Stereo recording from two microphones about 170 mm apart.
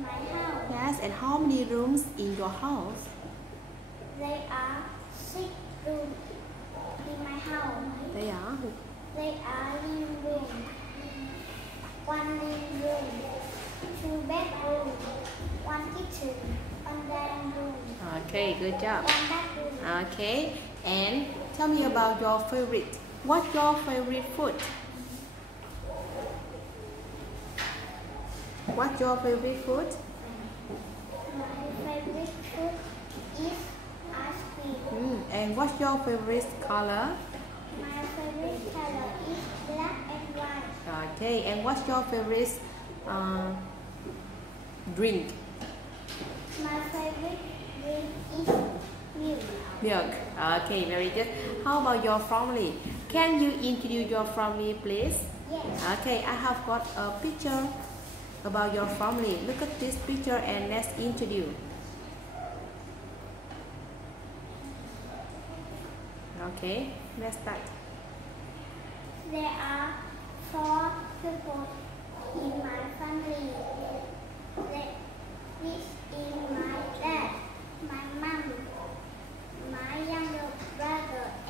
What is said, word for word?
Yes, and how many rooms in your house? There are six rooms in my house. There are? There are living room, one living room, two bedrooms, one kitchen, one dining room. Okay, good job. One bathroom. Okay, and tell me about your favorite. What's your favorite food? What's your favorite food? My favorite food is ice cream. Mm, and what's your favorite color? My favorite color is black and white. Okay, and what's your favorite uh, drink? My favorite drink is milk. Milk. Okay, very good. How about your family? Can you introduce your family, please? Yes. Okay, I have got a picture about your family. Look at this picture and let's introduce. Okay, let's start. There are four people in my family. This is my dad, my mom, my younger brother,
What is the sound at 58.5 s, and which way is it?
A woman's voice, 15° left (ahead or behind).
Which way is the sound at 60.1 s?
15° left (ahead or behind).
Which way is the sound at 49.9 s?
10° left (ahead or behind).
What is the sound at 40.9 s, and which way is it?
A woman's voice, 15° left (ahead or behind).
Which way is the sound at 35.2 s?
15° left (ahead or behind).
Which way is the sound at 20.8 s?
20° left (ahead or behind).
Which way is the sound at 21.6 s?
20° left (ahead or behind).